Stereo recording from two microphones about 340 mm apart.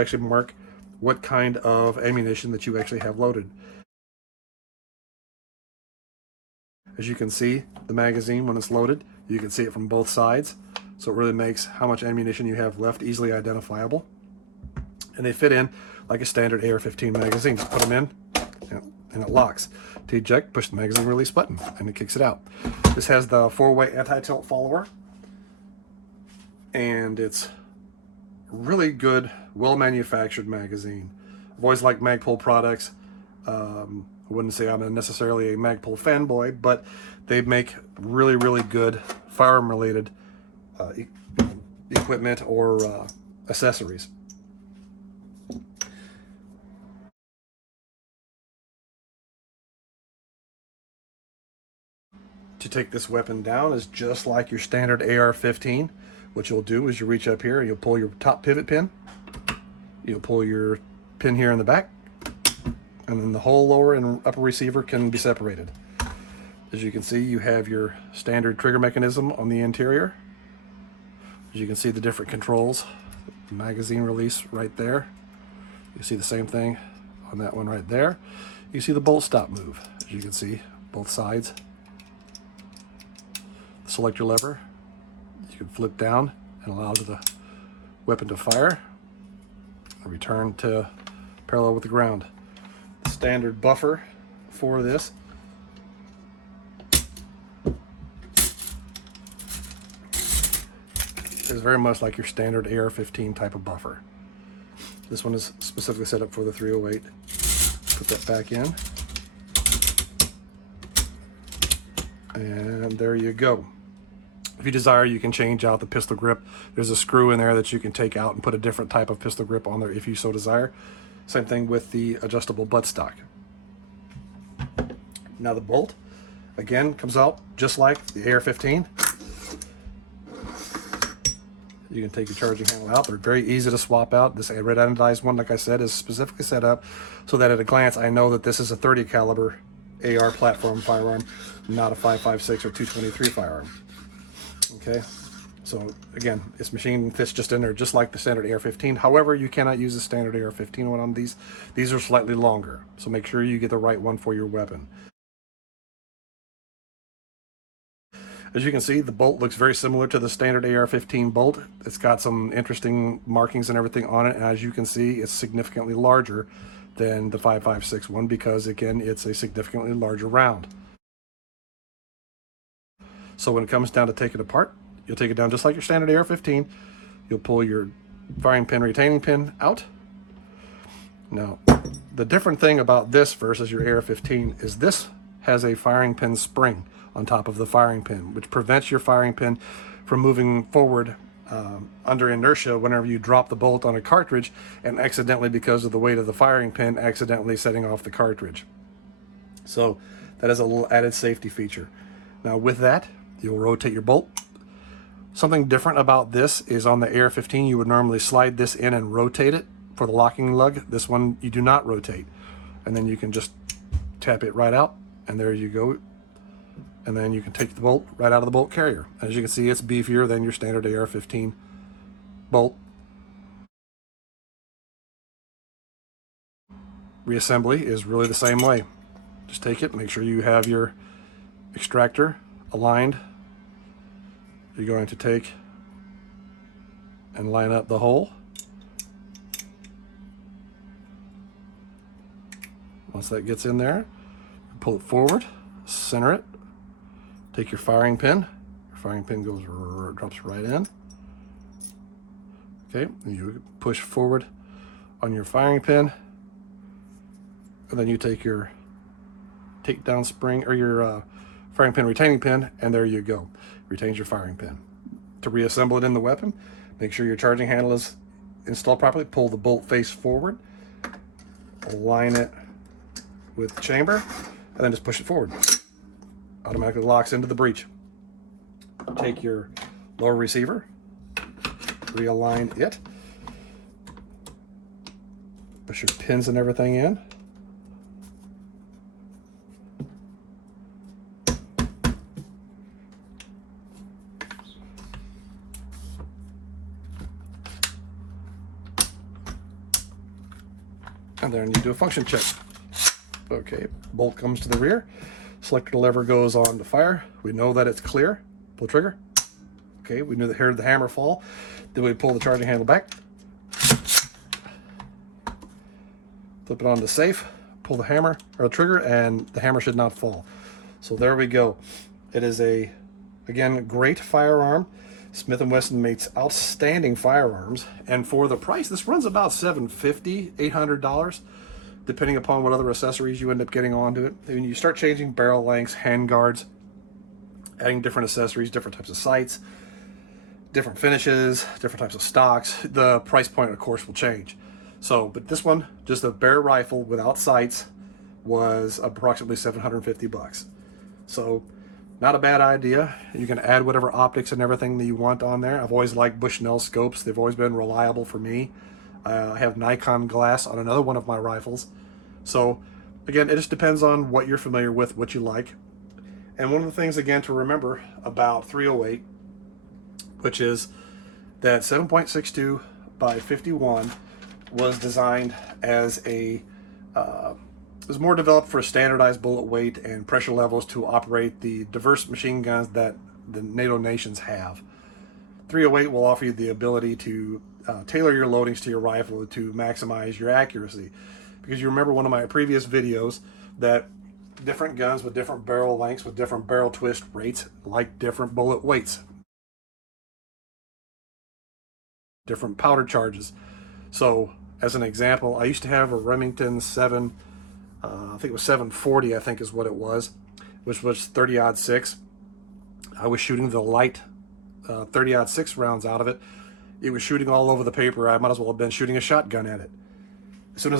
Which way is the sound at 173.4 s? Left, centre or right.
Right.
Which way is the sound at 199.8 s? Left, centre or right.
Right.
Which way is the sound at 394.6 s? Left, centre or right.
Right.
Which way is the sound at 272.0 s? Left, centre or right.
Right.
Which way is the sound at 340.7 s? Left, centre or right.
Right.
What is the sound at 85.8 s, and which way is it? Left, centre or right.
Speech, right.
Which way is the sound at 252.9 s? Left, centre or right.
Right.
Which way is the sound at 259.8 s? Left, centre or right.
Right.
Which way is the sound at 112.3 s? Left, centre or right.
Right.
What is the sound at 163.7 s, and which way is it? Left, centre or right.
Speech, right.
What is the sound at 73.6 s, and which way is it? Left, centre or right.
Speech, right.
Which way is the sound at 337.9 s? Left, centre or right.
Right.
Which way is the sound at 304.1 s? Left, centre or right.
Right.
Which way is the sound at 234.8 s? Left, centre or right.
Right.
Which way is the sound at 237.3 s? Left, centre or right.
Right.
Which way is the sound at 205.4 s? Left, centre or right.
Right.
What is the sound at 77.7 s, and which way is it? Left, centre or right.
Speech, right.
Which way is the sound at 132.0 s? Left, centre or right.
Right.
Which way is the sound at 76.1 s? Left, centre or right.
Right.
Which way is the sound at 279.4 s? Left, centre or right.
Right.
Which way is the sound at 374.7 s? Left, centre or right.
Right.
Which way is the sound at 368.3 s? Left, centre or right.
Right.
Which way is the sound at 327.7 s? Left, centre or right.
Right.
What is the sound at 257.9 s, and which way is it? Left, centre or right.
Speech, right.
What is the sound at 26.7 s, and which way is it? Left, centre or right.
Speech, right.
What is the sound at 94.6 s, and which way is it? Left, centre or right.
Speech, right.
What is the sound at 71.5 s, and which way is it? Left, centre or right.
Speech, right.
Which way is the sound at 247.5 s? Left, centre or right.
Right.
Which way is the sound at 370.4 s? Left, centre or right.
Centre.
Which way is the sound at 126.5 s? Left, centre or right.
Right.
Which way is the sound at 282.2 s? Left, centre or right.
Right.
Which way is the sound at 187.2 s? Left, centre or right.
Right.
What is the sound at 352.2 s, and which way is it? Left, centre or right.
Speech, right.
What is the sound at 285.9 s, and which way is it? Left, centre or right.
Speech, right.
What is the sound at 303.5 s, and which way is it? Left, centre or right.
Speech, right.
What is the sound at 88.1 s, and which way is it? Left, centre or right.
Speech, right.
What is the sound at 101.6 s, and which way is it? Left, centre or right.
Speech, right.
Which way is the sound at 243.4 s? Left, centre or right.
Right.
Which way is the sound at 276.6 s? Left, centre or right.
Right.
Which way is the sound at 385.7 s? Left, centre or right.
Right.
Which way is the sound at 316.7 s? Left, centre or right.
Right.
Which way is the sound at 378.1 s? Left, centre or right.
Right.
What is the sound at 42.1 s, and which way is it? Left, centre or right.
Speech, right.